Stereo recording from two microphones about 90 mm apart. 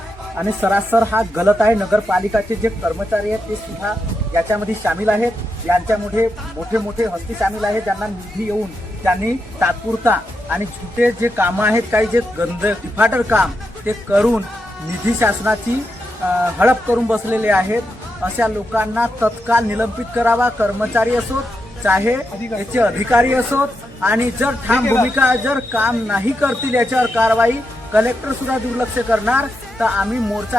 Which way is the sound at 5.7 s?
30° right (ahead or behind).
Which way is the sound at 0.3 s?
20° right (ahead or behind).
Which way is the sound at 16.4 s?
20° right (ahead or behind).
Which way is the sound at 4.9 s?
15° right (ahead or behind).